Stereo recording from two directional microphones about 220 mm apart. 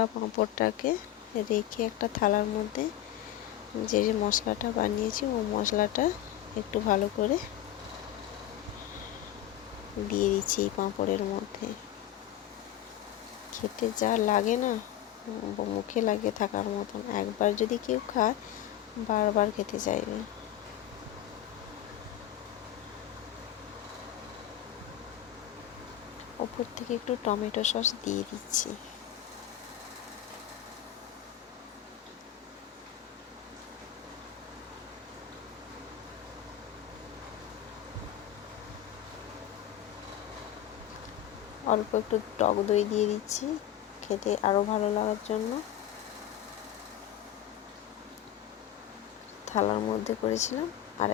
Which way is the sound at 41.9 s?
35° left (ahead or behind).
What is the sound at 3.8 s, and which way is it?
Speech, 40° left (ahead or behind).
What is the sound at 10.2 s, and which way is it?
Speech, 40° left (ahead or behind).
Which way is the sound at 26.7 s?
35° left (ahead or behind).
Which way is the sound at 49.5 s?
30° left (ahead or behind).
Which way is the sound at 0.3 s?
40° left (ahead or behind).